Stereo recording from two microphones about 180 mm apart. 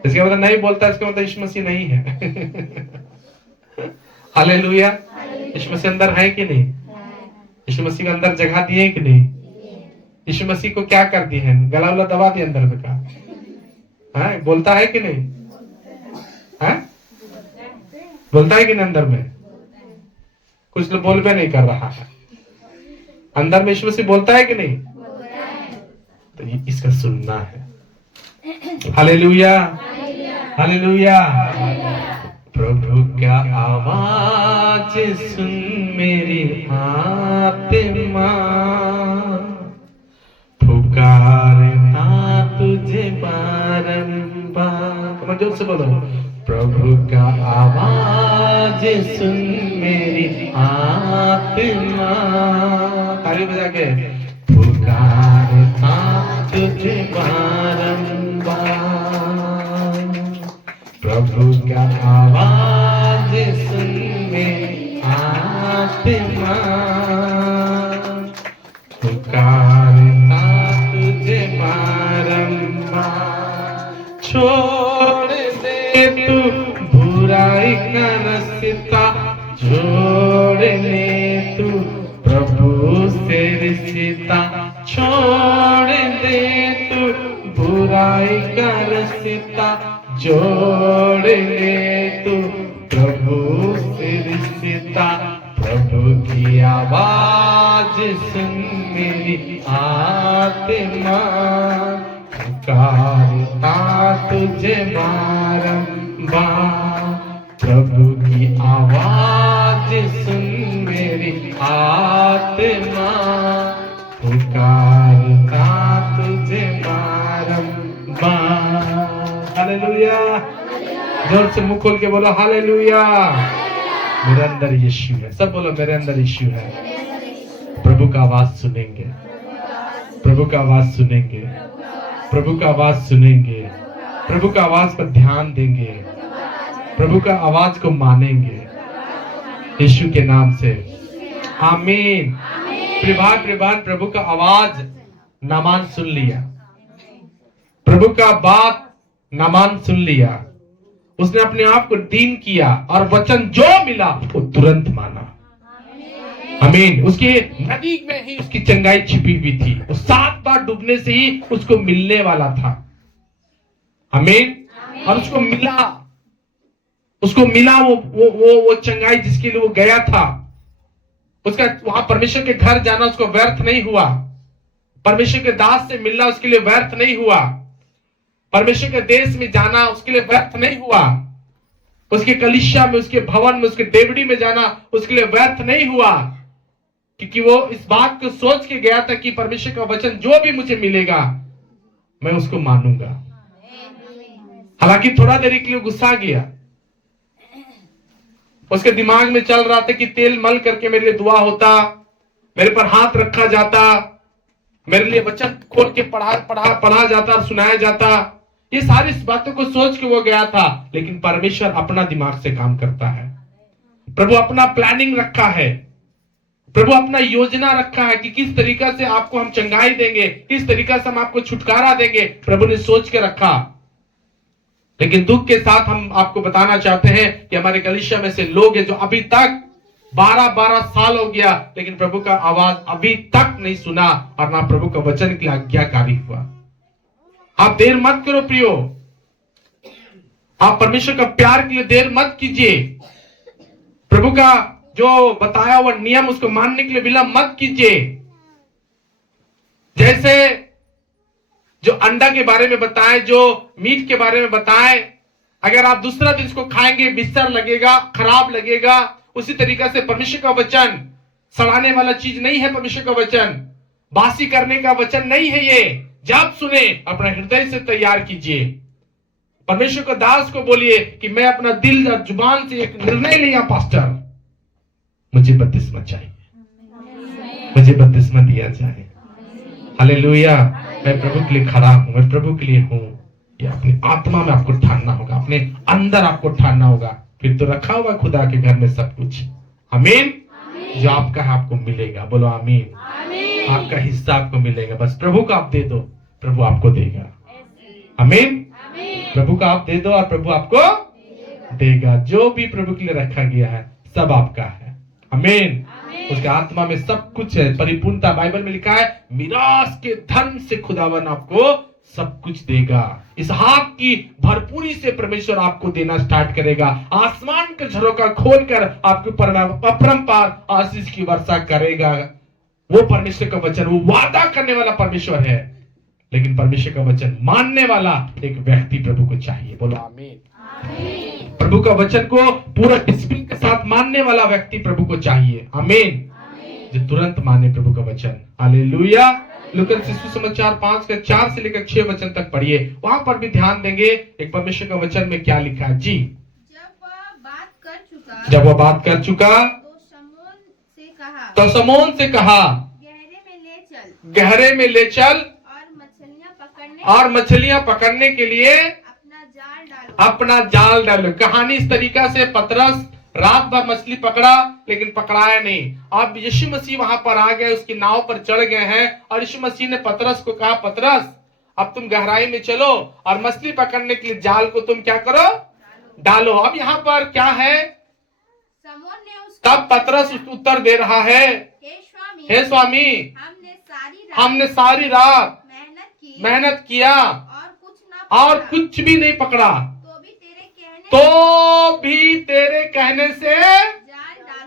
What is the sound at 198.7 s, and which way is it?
Speech, 35° right (ahead or behind).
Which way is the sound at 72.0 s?
40° right (ahead or behind).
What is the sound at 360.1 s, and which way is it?
A man's voice, 40° right (ahead or behind).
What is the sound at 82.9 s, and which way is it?
Music, 40° right (ahead or behind).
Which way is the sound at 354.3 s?
35° right (ahead or behind).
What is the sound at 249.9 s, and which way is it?
A man's voice, 35° right (ahead or behind).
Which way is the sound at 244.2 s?
40° right (ahead or behind).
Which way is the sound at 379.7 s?
40° right (ahead or behind).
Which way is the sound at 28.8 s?
40° right (ahead or behind).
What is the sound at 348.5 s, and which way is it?
A man's voice, 35° right (ahead or behind).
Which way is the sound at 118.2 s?
35° right (ahead or behind).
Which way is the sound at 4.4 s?
35° right (ahead or behind).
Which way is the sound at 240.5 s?
40° right (ahead or behind).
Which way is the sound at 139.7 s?
40° right (ahead or behind).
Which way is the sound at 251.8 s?
35° right (ahead or behind).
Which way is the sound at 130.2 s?
35° right (ahead or behind).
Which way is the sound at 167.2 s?
35° right (ahead or behind).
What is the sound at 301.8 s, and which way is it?
Speech, 40° right (ahead or behind).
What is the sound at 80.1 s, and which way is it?
Music, 35° right (ahead or behind).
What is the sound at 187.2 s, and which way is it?
Speech, 40° right (ahead or behind).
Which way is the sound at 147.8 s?
40° right (ahead or behind).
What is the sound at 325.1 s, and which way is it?
Speech, 40° right (ahead or behind).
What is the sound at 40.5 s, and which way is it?
Music, 40° right (ahead or behind).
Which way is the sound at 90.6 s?
40° right (ahead or behind).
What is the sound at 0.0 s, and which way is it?
Speech, 40° right (ahead or behind).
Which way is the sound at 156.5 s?
40° right (ahead or behind).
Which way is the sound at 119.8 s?
40° right (ahead or behind).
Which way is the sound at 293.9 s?
40° right (ahead or behind).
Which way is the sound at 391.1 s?
35° right (ahead or behind).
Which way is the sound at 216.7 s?
35° right (ahead or behind).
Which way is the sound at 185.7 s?
35° right (ahead or behind).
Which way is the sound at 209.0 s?
40° right (ahead or behind).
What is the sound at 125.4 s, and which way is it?
A man's voice, 40° right (ahead or behind).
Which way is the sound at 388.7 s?
40° right (ahead or behind).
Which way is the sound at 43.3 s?
40° right (ahead or behind).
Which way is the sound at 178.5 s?
35° right (ahead or behind).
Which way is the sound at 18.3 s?
40° right (ahead or behind).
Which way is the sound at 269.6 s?
35° right (ahead or behind).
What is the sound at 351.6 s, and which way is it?
A woman's voice, 35° right (ahead or behind).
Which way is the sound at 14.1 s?
35° right (ahead or behind).